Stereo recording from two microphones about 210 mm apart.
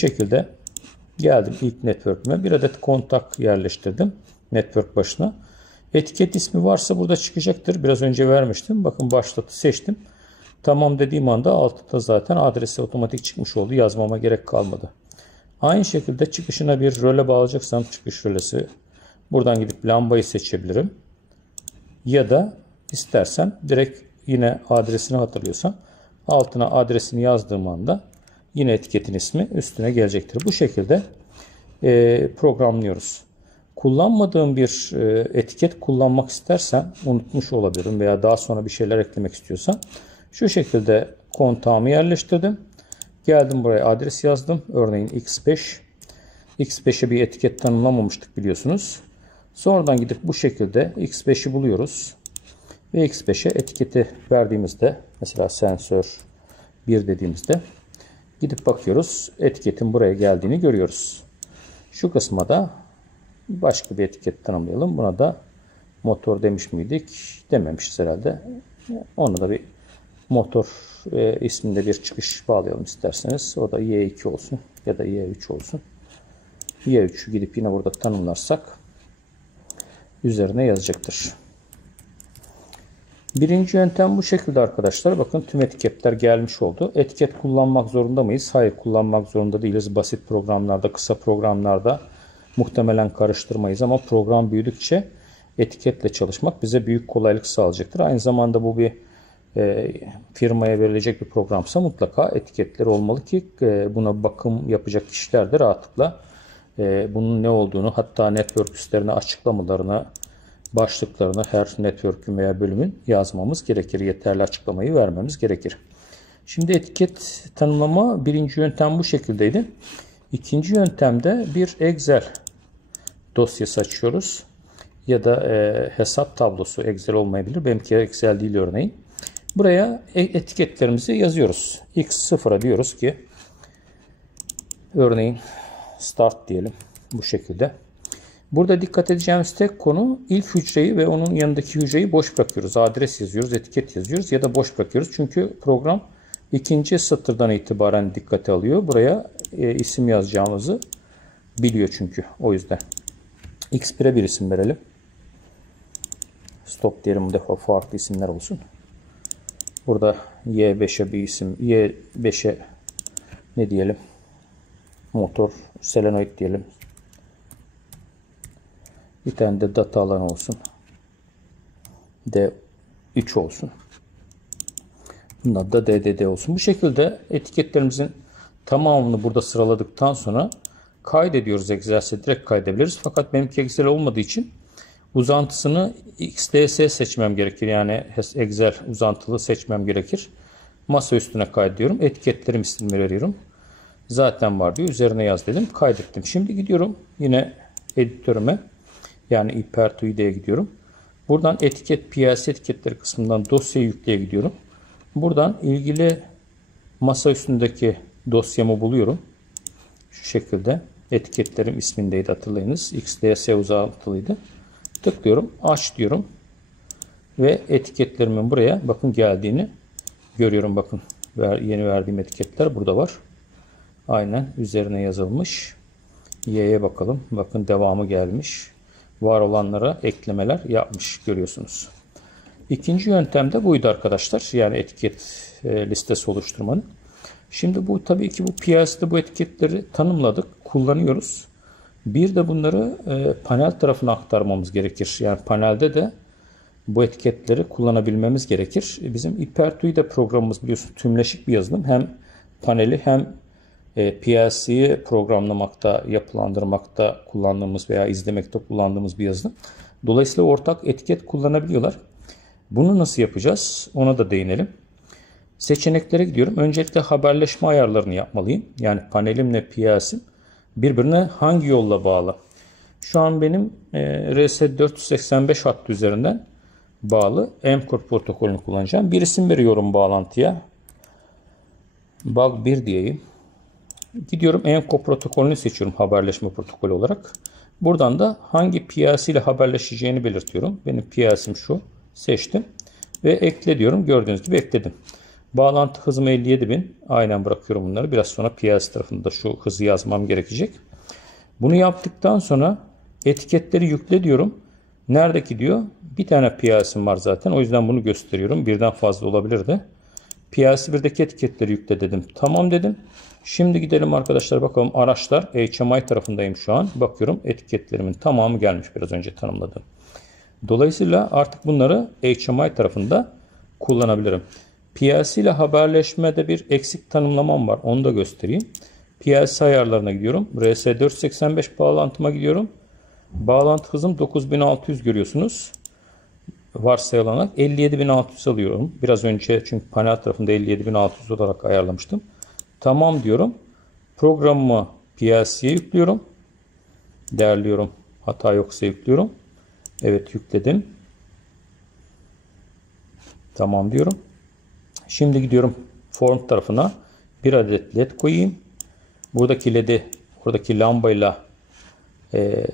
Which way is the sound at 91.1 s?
45° left (ahead or behind).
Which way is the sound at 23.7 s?
55° left (ahead or behind).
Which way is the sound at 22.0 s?
55° left (ahead or behind).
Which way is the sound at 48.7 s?
45° left (ahead or behind).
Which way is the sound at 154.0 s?
35° left (ahead or behind).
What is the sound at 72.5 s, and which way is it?
Speech, 35° left (ahead or behind).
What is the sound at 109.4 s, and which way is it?
Speech, 25° left (ahead or behind).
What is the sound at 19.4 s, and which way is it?
A man's voice, 50° left (ahead or behind).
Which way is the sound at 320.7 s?
60° left (ahead or behind).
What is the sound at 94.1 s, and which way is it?
Speech, 55° left (ahead or behind).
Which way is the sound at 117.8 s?
45° left (ahead or behind).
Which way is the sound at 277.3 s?
25° left (ahead or behind).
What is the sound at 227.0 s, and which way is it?
Speech, 40° left (ahead or behind).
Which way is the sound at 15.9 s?
30° left (ahead or behind).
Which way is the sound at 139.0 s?
55° left (ahead or behind).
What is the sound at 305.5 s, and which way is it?
Speech, 65° left (ahead or behind).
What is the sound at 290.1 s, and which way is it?
Speech, 25° left (ahead or behind).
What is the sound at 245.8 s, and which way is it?
Speech, 55° left (ahead or behind).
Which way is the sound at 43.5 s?
45° left (ahead or behind).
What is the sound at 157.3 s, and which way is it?
Speech, 35° left (ahead or behind).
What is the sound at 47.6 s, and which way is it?
Speech, 35° left (ahead or behind).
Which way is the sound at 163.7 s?
40° left (ahead or behind).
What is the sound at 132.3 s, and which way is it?
Speech, 40° left (ahead or behind).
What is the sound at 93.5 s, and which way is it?
Speech, 35° left (ahead or behind).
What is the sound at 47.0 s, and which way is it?
Speech, 50° left (ahead or behind).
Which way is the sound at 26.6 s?
60° left (ahead or behind).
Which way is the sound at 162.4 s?
40° left (ahead or behind).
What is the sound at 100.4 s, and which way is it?
Speech, 45° left (ahead or behind).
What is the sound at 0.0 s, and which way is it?
Speech, 55° left (ahead or behind).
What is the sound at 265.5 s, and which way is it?
Speech, 55° left (ahead or behind).